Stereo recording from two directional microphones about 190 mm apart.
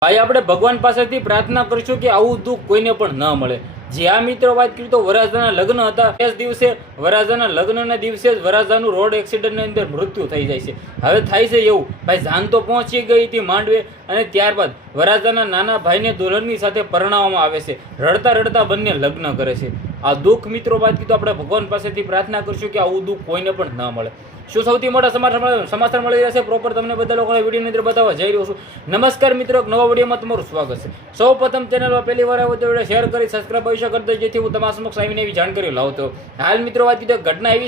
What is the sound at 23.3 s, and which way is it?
A man's voice, 25° right (ahead or behind).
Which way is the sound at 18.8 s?
25° right (ahead or behind).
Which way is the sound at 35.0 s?
20° right (ahead or behind).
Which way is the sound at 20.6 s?
20° right (ahead or behind).